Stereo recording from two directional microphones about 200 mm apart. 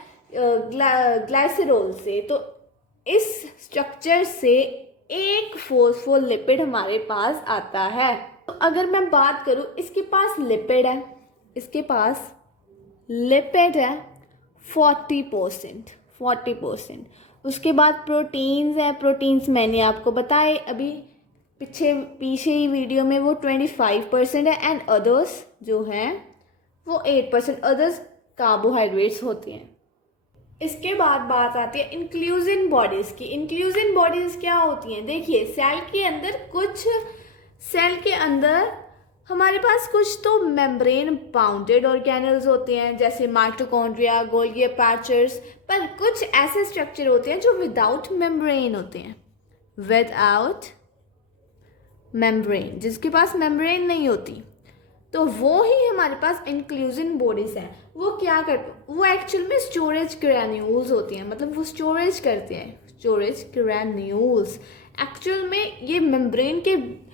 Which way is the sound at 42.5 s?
90° left.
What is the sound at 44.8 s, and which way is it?
A woman's voice, 40° left (ahead or behind).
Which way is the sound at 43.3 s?
60° left (ahead or behind).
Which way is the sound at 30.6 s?
35° left (ahead or behind).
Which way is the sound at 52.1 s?
55° left (ahead or behind).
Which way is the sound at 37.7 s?
55° left (ahead or behind).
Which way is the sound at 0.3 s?
40° left (ahead or behind).